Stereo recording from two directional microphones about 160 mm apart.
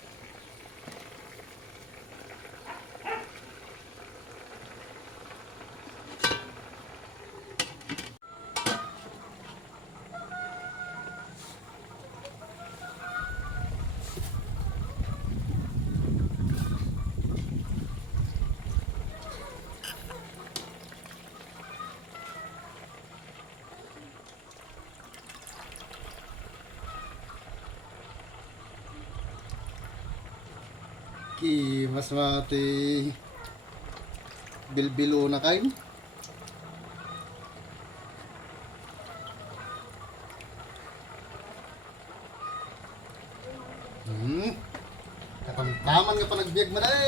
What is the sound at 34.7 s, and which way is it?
Speech, 30° right (ahead or behind).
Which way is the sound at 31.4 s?
40° right (ahead or behind).